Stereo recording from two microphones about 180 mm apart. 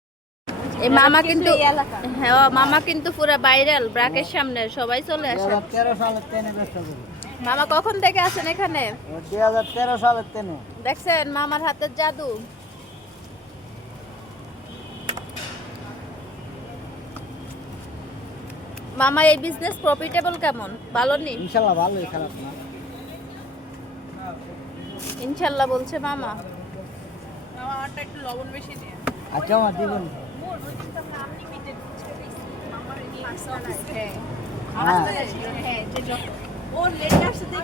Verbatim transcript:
এই মামা কিন্তু হ্যাঁ মামা কিন্তু পুরো ভাইরাল ব্রাকের সামনে সবাই চলে আসে। তেরো সালের তেনে ব্যবসা করি। মামা কখন থেকে আছেন এখানে? দুই হাজার তেরো সালের তেনে। দেখছেন মামার হাতের জাদু। মামা এই বিজনেস প্রফিটেবল কেমন? ভালো নি? ইনশাআল্লাহ ভালোই, খারাপ না। ইনশাআল্লাহ বলছে মামা। মামা আমারটা একটু লবণ বেশি দিয়ে। আচ্ছা মা দিবেন। মোর ওইটা নাম লিমিটেড মামার এই পার্সোনাল আছে। হ্যাঁ হ্যাঁ যে ও লেটার সাথে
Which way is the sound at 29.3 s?
50° left (ahead or behind).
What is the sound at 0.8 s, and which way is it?
Speech, 20° left (ahead or behind).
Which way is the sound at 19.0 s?
5° left (ahead or behind).